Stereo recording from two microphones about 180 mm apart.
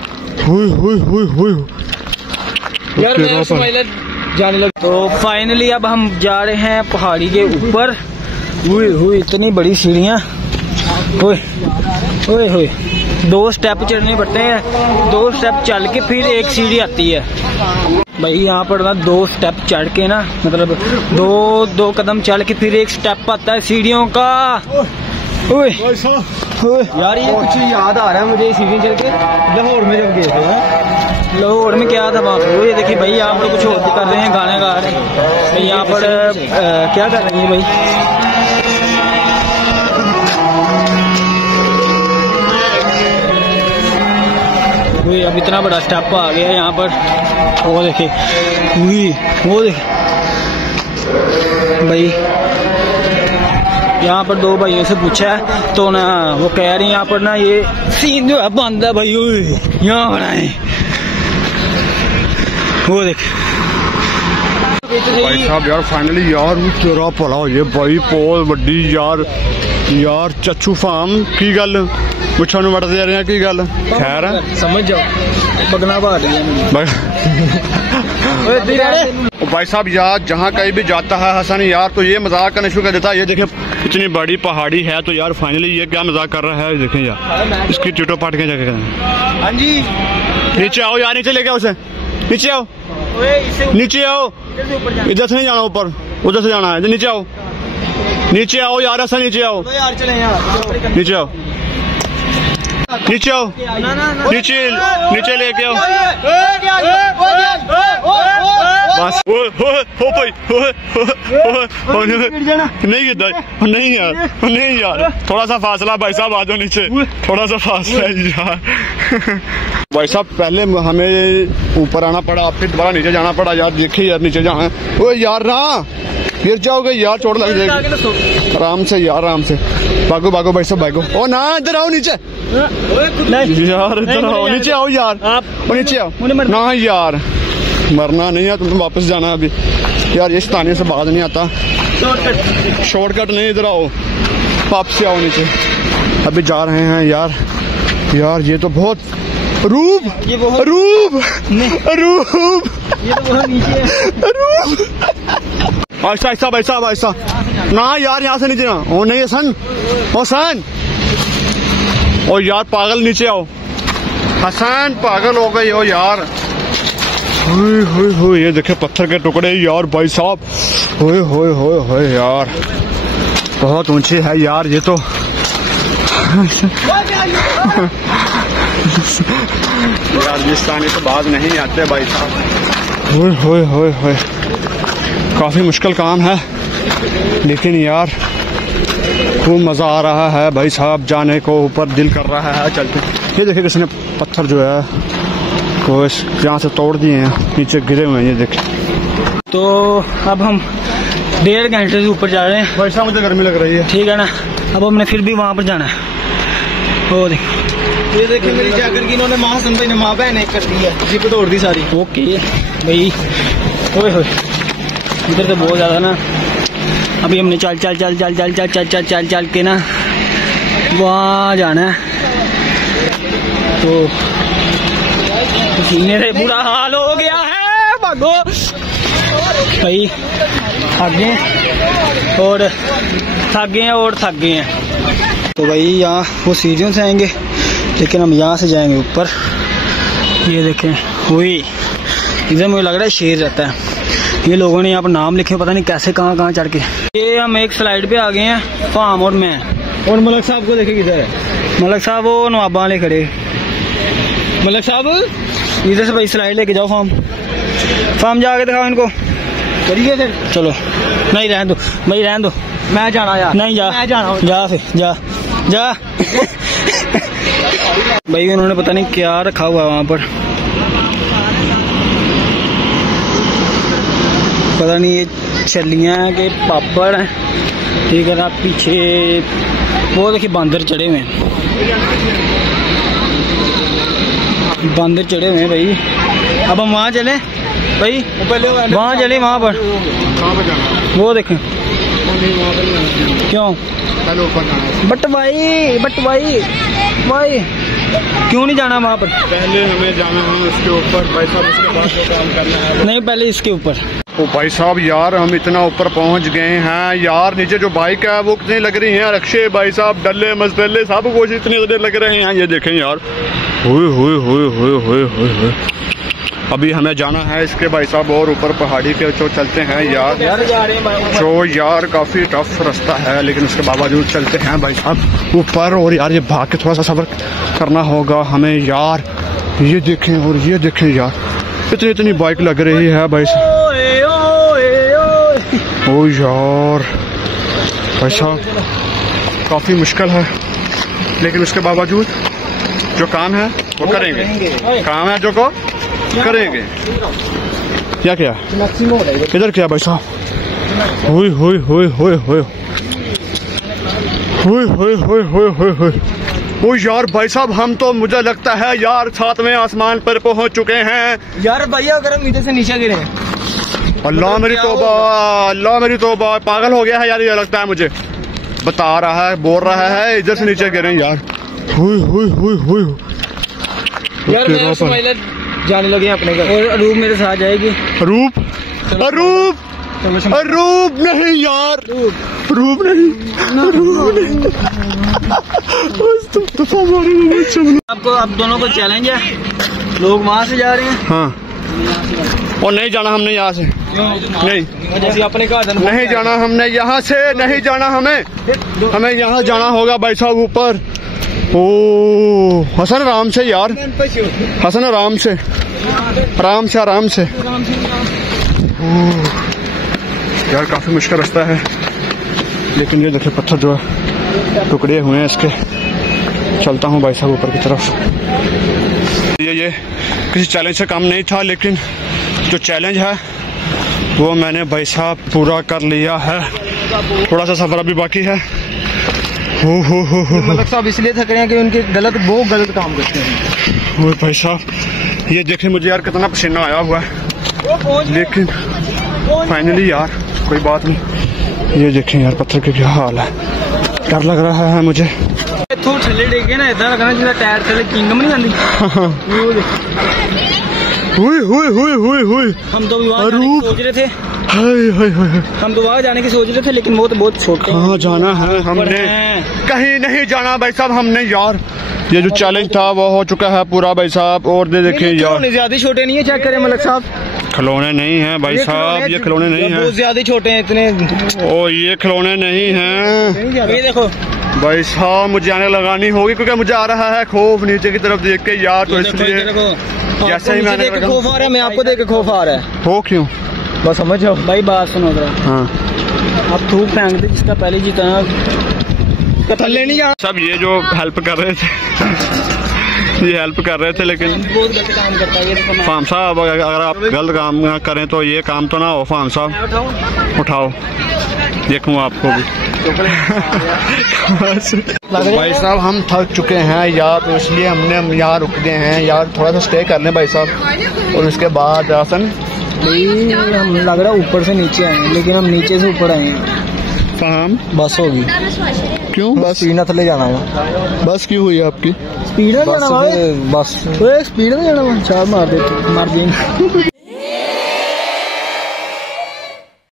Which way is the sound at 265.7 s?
10° right (ahead or behind).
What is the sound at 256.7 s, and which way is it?
Speech, 30° right (ahead or behind).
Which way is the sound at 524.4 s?
30° left (ahead or behind).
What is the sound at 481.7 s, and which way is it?
Speech, 20° left (ahead or behind).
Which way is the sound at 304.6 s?
5° left (ahead or behind).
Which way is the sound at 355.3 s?
10° right (ahead or behind).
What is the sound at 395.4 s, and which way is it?
Speech, 30° left (ahead or behind).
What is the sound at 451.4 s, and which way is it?
Speech, 15° right (ahead or behind).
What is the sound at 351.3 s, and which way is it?
Speech, centre (ahead or behind).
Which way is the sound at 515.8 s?
25° left (ahead or behind).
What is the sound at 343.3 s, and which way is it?
Speech, centre (ahead or behind).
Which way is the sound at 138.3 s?
15° right (ahead or behind).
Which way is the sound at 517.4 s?
65° left (ahead or behind).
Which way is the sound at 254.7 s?
75° left (ahead or behind).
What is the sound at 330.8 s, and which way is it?
A man's voice, 5° right (ahead or behind).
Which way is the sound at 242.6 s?
5° right (ahead or behind).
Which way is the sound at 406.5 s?
5° right (ahead or behind).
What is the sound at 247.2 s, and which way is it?
Speech, 10° left (ahead or behind).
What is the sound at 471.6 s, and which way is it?
Speech, centre (ahead or behind).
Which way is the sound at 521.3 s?
35° left (ahead or behind).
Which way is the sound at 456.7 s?
25° right (ahead or behind).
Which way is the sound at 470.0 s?
65° left (ahead or behind).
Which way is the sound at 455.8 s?
65° right (ahead or behind).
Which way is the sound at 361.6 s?
10° right (ahead or behind).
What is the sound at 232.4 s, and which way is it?
Speech, centre (ahead or behind).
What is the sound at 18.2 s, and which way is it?
Speech, 20° left (ahead or behind).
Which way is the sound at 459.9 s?
Centre (ahead or behind).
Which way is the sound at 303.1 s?
30° right (ahead or behind).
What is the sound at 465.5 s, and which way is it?
A man's voice, 50° left (ahead or behind).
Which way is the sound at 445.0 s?
5° right (ahead or behind).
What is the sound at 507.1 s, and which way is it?
Speech, centre (ahead or behind).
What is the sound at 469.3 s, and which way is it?
Speech, 20° right (ahead or behind).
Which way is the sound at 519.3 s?
40° left (ahead or behind).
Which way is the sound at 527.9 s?
Centre (ahead or behind).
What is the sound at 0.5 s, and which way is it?
Speech, 25° right (ahead or behind).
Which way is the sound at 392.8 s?
Centre (ahead or behind).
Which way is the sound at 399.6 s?
5° right (ahead or behind).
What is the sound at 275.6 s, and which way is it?
Speech, 15° right (ahead or behind).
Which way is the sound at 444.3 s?
15° right (ahead or behind).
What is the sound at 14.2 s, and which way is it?
Speech, 10° left (ahead or behind).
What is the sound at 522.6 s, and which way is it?
Speech, 25° left (ahead or behind).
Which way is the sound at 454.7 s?
Centre (ahead or behind).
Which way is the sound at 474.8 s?
5° left (ahead or behind).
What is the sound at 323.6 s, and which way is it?
Speech, centre (ahead or behind).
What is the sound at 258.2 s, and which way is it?
Speech, 5° right (ahead or behind).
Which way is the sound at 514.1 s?
10° left (ahead or behind).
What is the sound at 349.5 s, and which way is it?
Speech, 5° left (ahead or behind).